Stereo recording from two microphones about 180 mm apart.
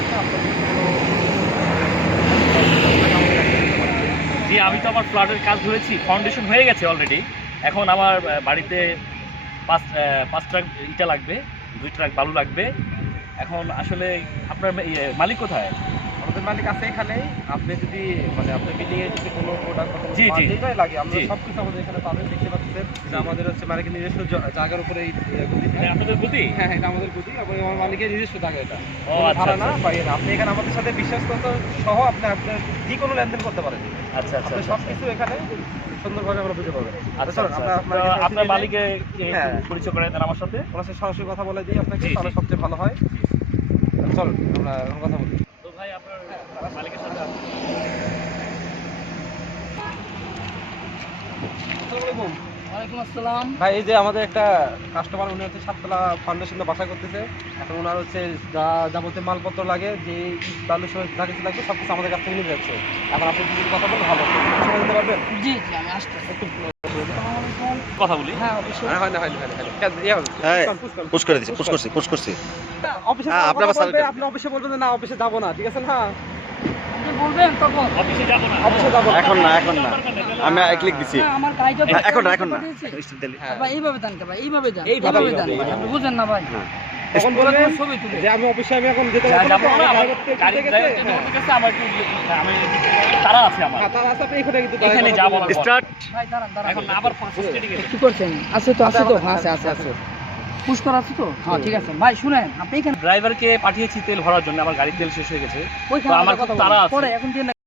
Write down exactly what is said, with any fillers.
জি, আমি তো আমার ফ্ল্যাটের কাজ ধরেছি, ফাউন্ডেশন হয়ে গেছে অলরেডি। এখন আমার বাড়িতে পাঁচ পাঁচ ট্রাক ইটা লাগবে, দুই ট্রাক বালু লাগবে। এখন আসলে আপনার মালিক কোথায়? আমাদের মালিক আছে এখানে। আপনি যদি মানে আপনার বিল্ডিংয়ে যদি কোনো প্রোডাক্ট জি জি যেটাই লাগে আমরা সব কিছু আমাদের এখানে পাবেন। দেখতে পাচ্ছেন যে আমাদের হচ্ছে মালিকের নিজস্ব জায়গার উপরে এই গদি। আপনাদের গদি? হ্যাঁ হ্যাঁ, এটা আমাদের গদি এবং আমার মালিকের নিজস্ব জায়গা এটা। ও আচ্ছা না পাইয়ে না। আপনি এখানে আমাদের সাথে বিশ্বাসযোগ্য সহ আপনি আপনার যে কোনো লেনদেন করতে পারেন। আচ্ছা আচ্ছা, সব কিছু এখানে সুন্দরভাবে আমরা বুঝতে পারবেন। আচ্ছা, আপনার মালিকের পরিচয় করে দেন আমার সাথে, ওনার সাথে সরাসরি কথা বলে দিই আপনাকে, তাহলে সবচেয়ে ভালো হয়। চলো আমরা কথা বলি। তো ভাই আপনার মালিকের সাথে আসসালামু আলাইকুম। ওয়ালাইকুম আসসালাম। ভাই এই যে আমাদের একটা কাস্টমার, উনি হচ্ছে সাততলা ফাউন্ডেশন বাসা করতেছে। এখন ওনার হচ্ছে যা যাবতীয় মালপত্র লাগে, যে বালু সহ যা কিছু লাগবে সব কিছু আমাদের কাছ থেকে নিয়ে যাচ্ছে। এখন আপনি যদি কথা বলেন ভালো সময় দিতে পারবেন? জি জি, আমি আসছি একটু কথা বলি। হ্যাঁ অবশ্যই। হ্যাঁ হয় না হয় না হয় না, পুশ করে দিছি, পুশ করছি পুশ করছি অফিসে। আপনি আপনি অফিসে বলবেন না অফিসে যাব না, ঠিক আছে? হ্যাঁ আপনি বলবেন তখন অফিসে যাব না, অফিসে যাব এখন না, এখন না, আমি এক ক্লিক দিছি। আমার কাইটা এখন না, এখন না, ভাই এইভাবে দেন ভাই, এইভাবে দেন, এইভাবে দেন, আপনি বুঝেন না ভাই। তখন বলে দেন ছবি তুলে যে আমি অফিসে আমি এখন যেতে যাব না, আমার গাড়ি ড্রাইভারের কাছে আমার একটু আমি তারা আছে, আমার তারা আছে, আপনি এখানে কিন্তু এখানে যাব স্টার্ট। ভাই দাঁড়ান দাঁড়ান, এখন আবার ফার্স্ট স্টেডিং কি করছেন? আছে তো, আছে তো, আছে আছে আছে পুশ করা আছে তো। হ্যাঁ ঠিক আছে ভাই, শুনেন আপনি এখানে ড্রাইভারকে পাঠিয়েছি তেল ভরার জন্য, আমার গাড়ির তেল শেষ হয়ে গেছে, তো আমার তারা আছে পরে এখন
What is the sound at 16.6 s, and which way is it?
Speech, 10° right (ahead or behind).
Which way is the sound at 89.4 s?
20° left (ahead or behind).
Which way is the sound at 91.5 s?
25° left (ahead or behind).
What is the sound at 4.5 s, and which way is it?
Speech, 25° left (ahead or behind).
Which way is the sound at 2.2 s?
25° left (ahead or behind).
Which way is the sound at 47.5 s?
40° left (ahead or behind).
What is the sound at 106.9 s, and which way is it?
Speech, 10° right (ahead or behind).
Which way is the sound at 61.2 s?
15° right (ahead or behind).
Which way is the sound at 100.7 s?
15° right (ahead or behind).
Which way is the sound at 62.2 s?
40° left (ahead or behind).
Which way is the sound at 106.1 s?
25° left (ahead or behind).